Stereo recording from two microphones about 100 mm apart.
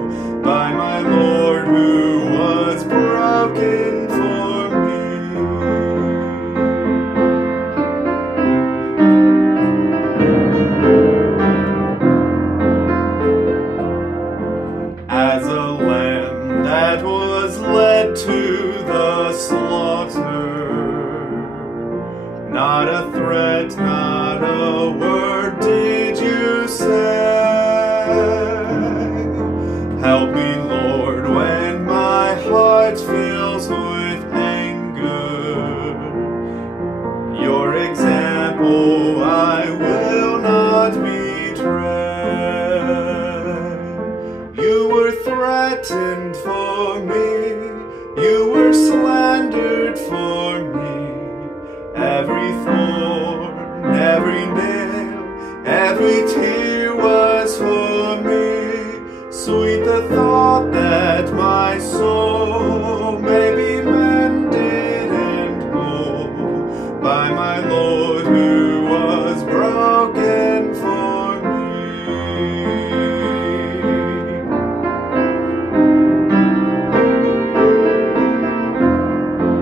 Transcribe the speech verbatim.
by my Lord who was broken for me. As a lamb that was led to the slaughter, not a threat, not a word did you say. Help me, Lord, when my heart fills with anger. Your example I will not betray. You were threatened for me, you were slandered for me. Every thorn, every nail, every tear was for me. Sweet the thought that my soul may be mended and whole by my Lord who was broken for me.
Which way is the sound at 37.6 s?
40° left (ahead or behind).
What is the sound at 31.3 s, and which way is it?
Music, 40° left (ahead or behind).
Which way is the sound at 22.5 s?
35° left (ahead or behind).